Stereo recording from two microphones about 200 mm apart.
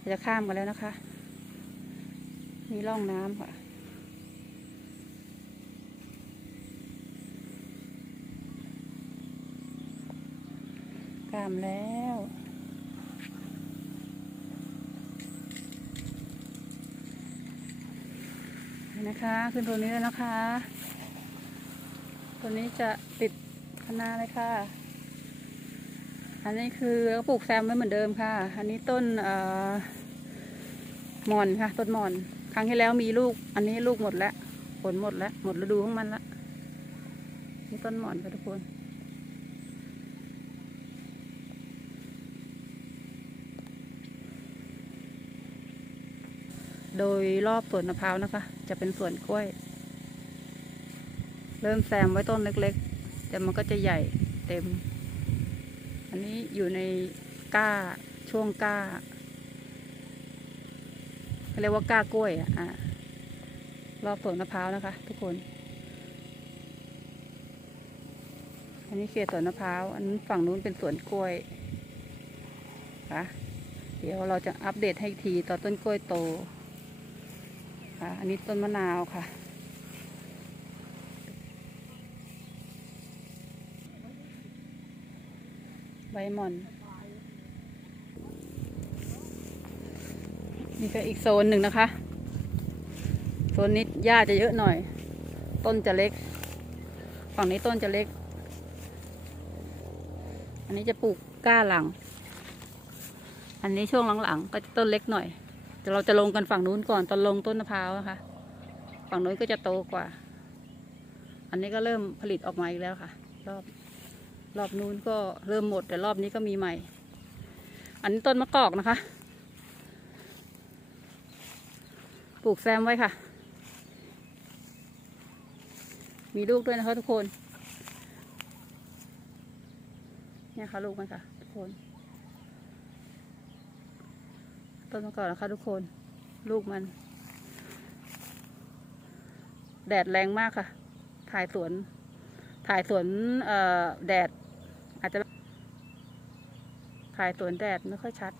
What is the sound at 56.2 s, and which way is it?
Speech, centre (ahead or behind).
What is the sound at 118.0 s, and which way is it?
Speech, 5° right (ahead or behind).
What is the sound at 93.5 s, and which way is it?
Speech, 5° right (ahead or behind).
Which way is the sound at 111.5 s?
5° left (ahead or behind).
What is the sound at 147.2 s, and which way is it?
Speech, centre (ahead or behind).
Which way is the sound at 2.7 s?
5° left (ahead or behind).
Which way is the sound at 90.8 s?
Centre (ahead or behind).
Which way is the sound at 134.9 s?
5° left (ahead or behind).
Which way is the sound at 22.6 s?
Centre (ahead or behind).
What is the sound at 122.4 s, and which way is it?
Speech, 5° right (ahead or behind).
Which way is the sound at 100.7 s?
20° right (ahead or behind).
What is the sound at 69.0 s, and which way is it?
Speech, centre (ahead or behind).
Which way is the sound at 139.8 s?
5° right (ahead or behind).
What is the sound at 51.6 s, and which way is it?
Speech, centre (ahead or behind).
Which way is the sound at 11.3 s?
Centre (ahead or behind).